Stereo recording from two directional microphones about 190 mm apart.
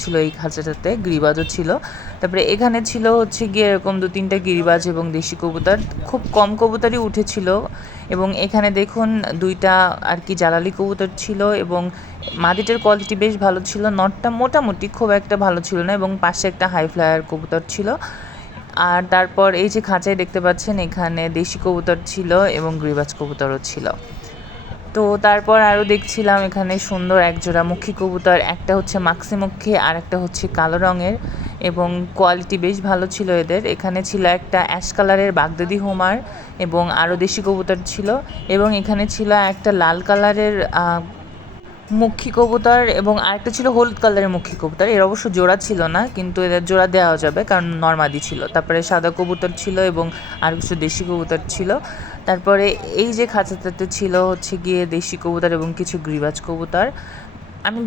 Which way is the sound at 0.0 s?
20° left (ahead or behind).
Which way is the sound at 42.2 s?
25° left (ahead or behind).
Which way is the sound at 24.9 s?
15° left (ahead or behind).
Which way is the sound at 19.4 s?
15° left (ahead or behind).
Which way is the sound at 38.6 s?
20° left (ahead or behind).